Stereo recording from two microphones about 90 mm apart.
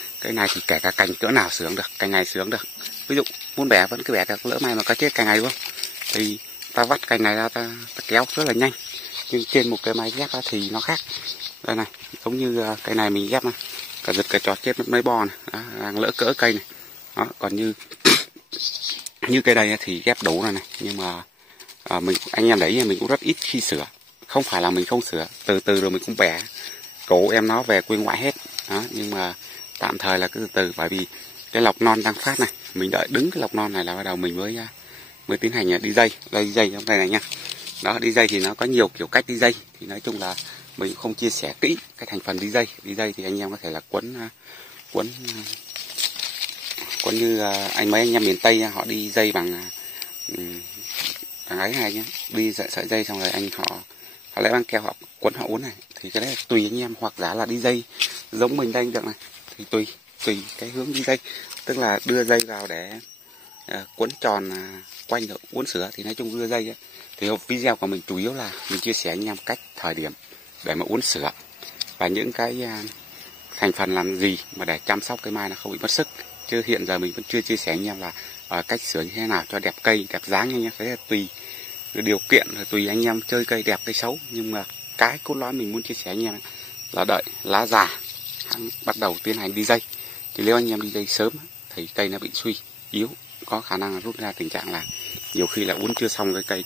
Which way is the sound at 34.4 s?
15° right (ahead or behind).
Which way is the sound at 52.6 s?
35° right (ahead or behind).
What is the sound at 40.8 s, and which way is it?
Speech, 45° right (ahead or behind).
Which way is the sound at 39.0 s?
30° right (ahead or behind).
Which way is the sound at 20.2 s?
10° left (ahead or behind).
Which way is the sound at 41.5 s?
20° right (ahead or behind).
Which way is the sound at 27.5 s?
5° right (ahead or behind).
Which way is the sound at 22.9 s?
5° left (ahead or behind).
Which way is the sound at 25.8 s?
15° left (ahead or behind).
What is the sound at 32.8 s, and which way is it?
Speech, 10° right (ahead or behind).